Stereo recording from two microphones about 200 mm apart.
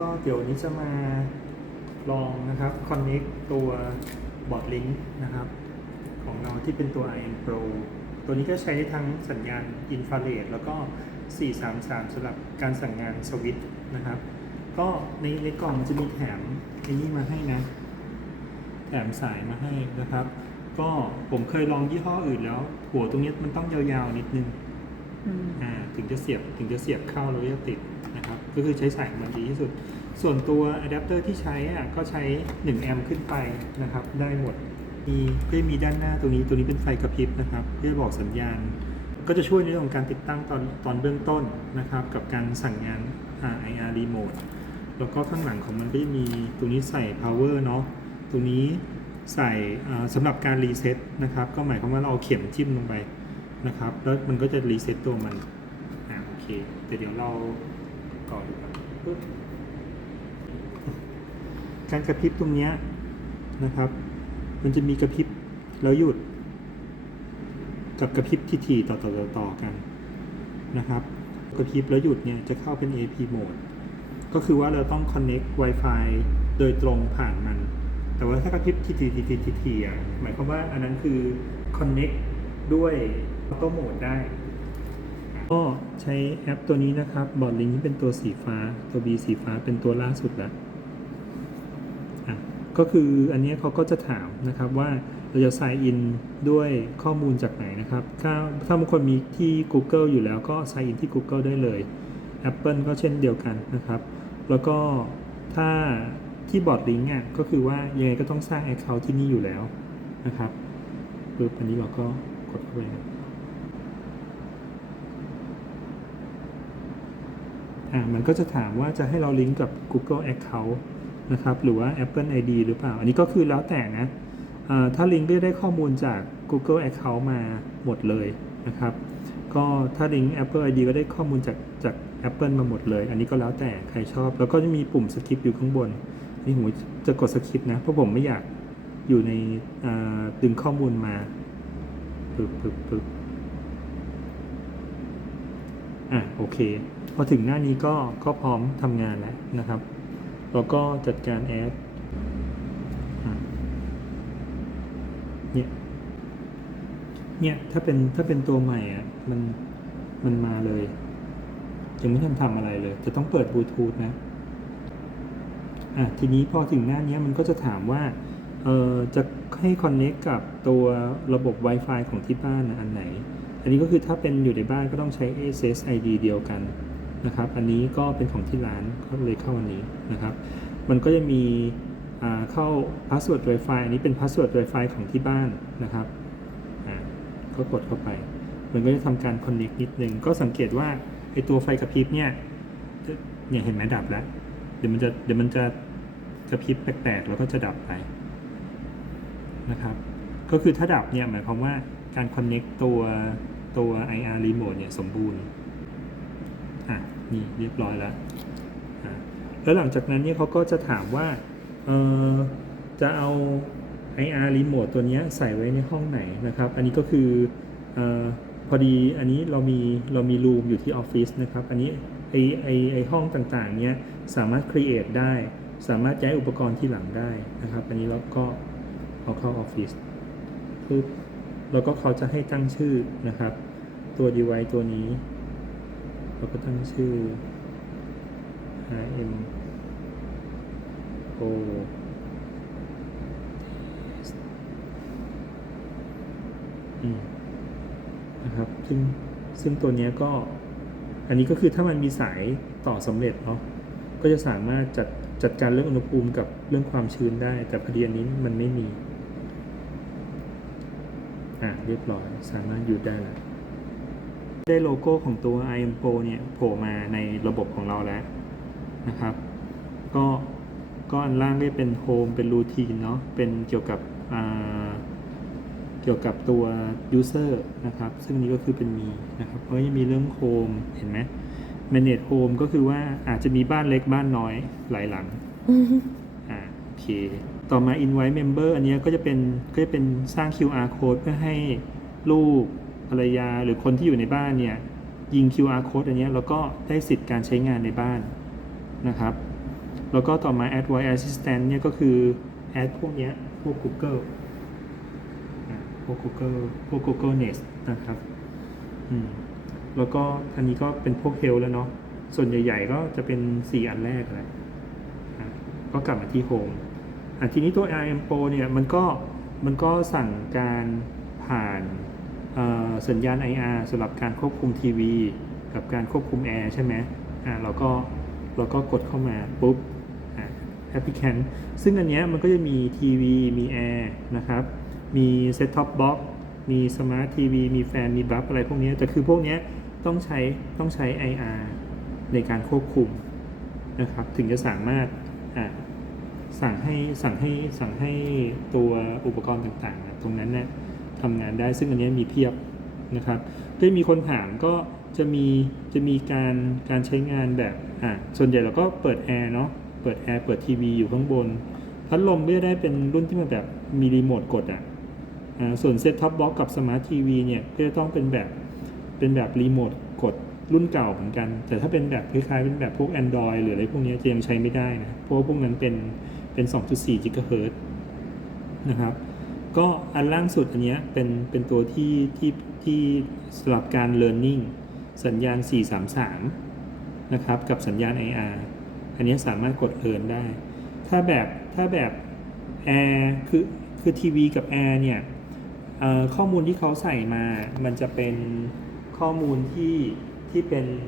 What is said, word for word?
ก็เดี๋ยวนี้จะมาลองนะครับ connect ตัวบอร์ดลิงก์นะครับของเราที่เป็นตัว ไอ เอ็ม Pro ตัวนี้ก็ใช้ทั้งสัญญาณอินฟราเรดแล้วก็สี่สามสามสำหรับการสั่งงานสวิตช์นะครับก็ในในกล่องจะมีแถมไอ้นี่มาให้นะแถมสายมาให้นะครับก็ผมเคยลองยี่ห้ออื่นแล้วหัวตรงนี้มันต้องยาวๆนิดนึงอ่าถึงจะเสียบถึงจะเสียบเข้าแล้วจะติดนะครับก็คือใช้สายมันดีที่สุดส่วนตัวอะแดปเตอร์ที่ใช้อ่ะก็ใช้หนึ่งแอมป์ขึ้นไปนะครับได้หมดมีก็มีด้านหน้าตรงนี้ตัวนี้เป็นไฟกระพริบนะครับเพื่อบอกสัญญาณก็จะช่วยในเรื่องของการติดตั้งตอนตอนเบื้องต้นนะครับกับการสั่งงาน ไอ อาร์ Remote แล้วก็ข้างหลังของมันก็จะมีตรงนี้ใส่ power เนาะตรงนี้ใส่สำหรับการรีเซ็ตนะครับก็หมายความว่าเราเอาเข็มจิ้มลงไปนะครับแล้วมันก็จะรีเซ็ตตัวมันอ่าโอเคแต่เดี๋ยวเราก่อนดูกันการกระพริบตรงนี้นะครับมันจะมีกระพริบแล้วหยุดกับกระพริบถี่ๆต่อต่อต่อต่อกันนะครับกระพริบแล้วหยุดเนี่ยจะเข้าเป็น เอ พี Mode ก็คือว่าเราต้อง connect Wi-Fi โดยตรงผ่านมันแต่ว่าถ้ากระพริบถี่ๆๆๆอ่ะหมายความว่าอันนั้นคือ connect ด้วย Auto Mode ได้ก็ใช้แอปตัวนี้นะครับบอร์ดลิงก์ที่เป็นตัวสีฟ้าตัว B สีฟ้าเป็นตัวล่าสุดแล้วอ่ะก็คืออันนี้เขาก็จะถามนะครับว่าเราจะ sign in ด้วยข้อมูลจากไหนนะครับถ้าถ้าบางคนมีที่ Google อยู่แล้วก็ sign in ที่ Google ได้เลย Apple ก็เช่นเดียวกันนะครับแล้วก็ถ้าที่บอร์ดลิงก์อ่ะก็คือว่ายังไงก็ต้องสร้าง account ที่นี่อยู่แล้วนะครับปึ๊บอันนี้เราก็กดเข้าไปอ่ามันก็จะถามว่าจะให้เราลิงก์กับ Google Account นะครับหรือว่า Apple ไอ ดี หรือเปล่าอันนี้ก็คือแล้วแต่นะถ้าลิงก์ได้ข้อมูลจาก Google Account มาหมดเลยนะครับก็ถ้าลิงก์ Apple ไอ ดี ก็ได้ข้อมูลจากจาก Apple มาหมดเลยอันนี้ก็แล้วแต่ใครชอบแล้วก็จะมีปุ่มสคริปต์อยู่ข้างบนนี่ผมจะกดสคริปต์นะเพราะผมไม่อยากอยู่ในดึงข้อมูลมาปึ๊บปึ๊บปึ๊บอ่ะโอเคพอถึงหน้านี้ก็ก็พร้อมทำงานแล้วนะครับแล้วก็จัดการแอดเนี่ยเนี่ยถ้าเป็นถ้าเป็นตัวใหม่อ่ะมันมันมาเลยยังไม่ทันทำอะไรเลยจะต้องเปิดบลูทูธนะอ่ะทีนี้พอถึงหน้านี้มันก็จะถามว่าเอ่อจะให้คอนเนคกับตัวระบบ Wi-Fi ของที่บ้านนะอันไหนอันนี้ก็คือถ้าเป็นอยู่ในบ้านก็ต้องใช้ เอ เอส ไอ ดี เดียวกันนะครับอันนี้ก็เป็นของที่ร้านก็เลยเข้าอันนี้นะครับมันก็จะมีเข้า Password Wi-Fi อันนี้เป็น Password Wi-Fi ของที่บ้านนะครับก็กดเข้าไปมันก็จะทำการ Connect นิดนึงก็สังเกตว่าไอตัวไฟกระพริบเนี่ยเนี่ยเห็นไหมดับแล้วเดี๋ยวมันจะเดี๋ยวมันจะกระพริบแปลกๆแล้วก็จะดับไปนะครับก็คือถ้าดับเนี่ยหมายความว่าการ Connect ตัวตัว ไอ อาร์ Remote เนี่ยสมบูรณ์อ่ะนี่เรียบร้อยแล้ว แล้วหลังจากนั้นเนี่ยเขาก็จะถามว่าเออจะเอา ไอ อาร์ Remote ตัวนี้ใส่ไว้ในห้องไหนนะครับอันนี้ก็คือเออพอดีอันนี้เรามีเรามีรูมอยู่ที่ออฟฟิศนะครับอันนี้ไอไอไอห้องต่างๆเนี้ยสามารถ create ได้สามารถย้ายอุปกรณ์ที่หลังได้นะครับอันนี้เราก็เอาเข้าออฟฟิศปุ๊บแล้วก็เขาจะให้ตั้งชื่อนะครับตัว device ตัวนี้เราก็ตั้งชื่อ อาร์ เอ็ม โอ อืมนะครับซึ่งซึ่งตัวนี้ก็อันนี้ก็คือถ้ามันมีสายต่อสำเร็จเนาะก็จะสามารถจัดจัดการเรื่องอุณหภูมิกับเรื่องความชื้นได้แต่พอดีอันนี้มันไม่มีอ่ะเรียบร้อยสามารถหยุดได้แล้วได้โลโก้ของตัว ไอ เอ็ม โปร เนี่ยโผล่มาในระบบของเราแล้วนะครับก็ก็อันล่างได้เป็นโฮมเป็นรูทีนเนาะเป็นเกี่ยวกับอ่าเกี่ยวกับตัว user นะครับซึ่งนี้ก็คือเป็นมีนะครับเพราะยังมีเรื่องโฮมเห็นไหม manage home ก็คือว่าอาจจะมีบ้านเล็กบ้านน้อยหลายหลัง อ่าโอเคต่อมา invite member อันนี้ก็จะเป็นก็จะเป็นสร้าง คิว อาร์ code เพื่อให้ลูกภรรยาหรือคนที่อยู่ในบ้านเนี่ยยิง คิว อาร์ code อันนี้แล้วก็ได้สิทธิ์การใช้งานในบ้านนะครับแล้วก็ต่อมา add voice assistant เนี่ยก็คือ add พวกนี้พวก Google พวก Google พวก Google Nest นะครับอืมแล้วก็อันนี้ก็เป็นพวก Health แล้วเนาะส่วนใหญ่ๆก็จะเป็นสี่อันแรกแหละก็กลับมาที่ Home อ่ะทีนี้ตัว อาร์ เอ็ม โปร เนี่ยมันก็มันก็สั่งการผ่านสัญญาณ ไอ อาร์ สำหรับการควบคุมทีวีกับการควบคุมแอร์ใช่ไหมอ่าเราก็เราก็กดเข้ามาปุ๊บอ่าแอปพลิเคชันซึ่งอันเนี้ยมันก็จะมีทีวีมีแอร์นะครับมีเซ็ตท็อปบ็อกซ์มีสมาร์ททีวีมีแฟนมีบัฟอะไรพวกนี้แต่คือพวกนี้ต้องใช้ต้องใช้ ไอ อาร์ ในการควบคุมนะครับถึงจะสามารถอ่าสั่งให้สั่งให้สั่งให้ตัวอุปกรณ์ต่างๆตรงนั้นเนี่ยทำงานได้ซึ่งอันนี้มีเพียบนะครับได้มีคนถามก็จะมีจะมีการการใช้งานแบบอ่าส่วนใหญ่เราก็เปิดแอร์เนาะเปิดแอร์เปิดทีวีอยู่ข้างบนพัดลมก็จะได้เป็นรุ่นที่มันแบบมีรีโมทกดอ่ะอ่าส่วนเซ็ตท็อปบ็อกซ์กับสมาร์ททีวีเนี่ยก็จะต้องเป็นแบบเป็นแบบรีโมทกดรุ่นเก่าเหมือนกันแต่ถ้าเป็นแบบคล้ายๆเป็นแบบพวก Android หรืออะไรพวกนี้จะยังใช้ไม่ได้นะเพราะว่าพวกนั้นเป็นเป็น สองจุดสี่ กิกะเฮิรตซ์นะครับก็อันล่างสุดอันนี้เป็นเป็นตัวที่ที่ที่สำหรับการ learning สัญญาณสี่สามสามนะครับกับสัญญาณ ไอ อาร์ อันนี้สามารถกด learn ได้ถ้าแบบถ้าแบบแอร์คือคือทีวีกับแอร์เนี่ยข้อมูลที่เขาใส่มามันจะเป็นข้อมูลที่ที่เป็น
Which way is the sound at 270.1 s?
10° left (ahead or behind).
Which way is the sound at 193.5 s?
20° left (ahead or behind).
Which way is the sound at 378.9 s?
30° left (ahead or behind).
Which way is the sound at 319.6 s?
20° left (ahead or behind).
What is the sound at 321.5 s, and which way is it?
Speech, 10° left (ahead or behind).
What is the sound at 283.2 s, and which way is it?
A man's voice, 10° left (ahead or behind).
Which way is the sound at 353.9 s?
30° left (ahead or behind).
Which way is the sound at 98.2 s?
15° left (ahead or behind).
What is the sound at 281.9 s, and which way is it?
A man's voice, 5° left (ahead or behind).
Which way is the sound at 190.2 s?
10° left (ahead or behind).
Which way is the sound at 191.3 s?
20° left (ahead or behind).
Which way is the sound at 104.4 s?
20° left (ahead or behind).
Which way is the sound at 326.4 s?
10° left (ahead or behind).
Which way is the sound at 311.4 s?
10° left (ahead or behind).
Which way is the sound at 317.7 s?
10° left (ahead or behind).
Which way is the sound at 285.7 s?
15° right (ahead or behind).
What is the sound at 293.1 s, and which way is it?
A man's voice, 5° left (ahead or behind).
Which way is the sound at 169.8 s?
20° left (ahead or behind).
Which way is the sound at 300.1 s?
Centre (ahead or behind).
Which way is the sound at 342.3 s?
15° left (ahead or behind).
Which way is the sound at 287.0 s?
Centre (ahead or behind).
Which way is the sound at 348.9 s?
35° left (ahead or behind).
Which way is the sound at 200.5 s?
20° left (ahead or behind).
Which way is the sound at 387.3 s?
30° left (ahead or behind).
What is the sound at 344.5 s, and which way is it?
Speech, 25° left (ahead or behind).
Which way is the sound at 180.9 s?
20° left (ahead or behind).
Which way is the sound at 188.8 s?
20° left (ahead or behind).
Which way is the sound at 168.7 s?
15° left (ahead or behind).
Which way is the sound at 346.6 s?
20° left (ahead or behind).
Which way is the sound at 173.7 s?
20° left (ahead or behind).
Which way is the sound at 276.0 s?
20° left (ahead or behind).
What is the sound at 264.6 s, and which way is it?
A man's voice, 10° left (ahead or behind).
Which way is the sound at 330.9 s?
10° left (ahead or behind).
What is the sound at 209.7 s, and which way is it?
A man's voice, 30° left (ahead or behind).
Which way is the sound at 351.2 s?
25° left (ahead or behind).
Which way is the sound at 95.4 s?
15° left (ahead or behind).